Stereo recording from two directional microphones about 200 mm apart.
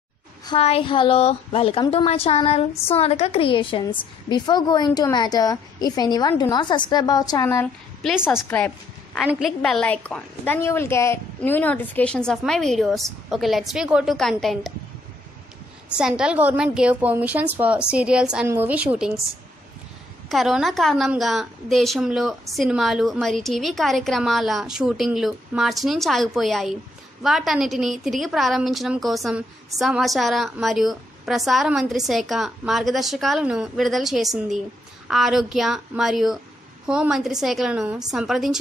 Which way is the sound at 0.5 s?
30° left (ahead or behind).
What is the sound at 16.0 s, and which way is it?
A woman's voice, 5° right (ahead or behind).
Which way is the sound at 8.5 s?
10° left (ahead or behind).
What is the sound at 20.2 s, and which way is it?
A woman's voice, centre (ahead or behind).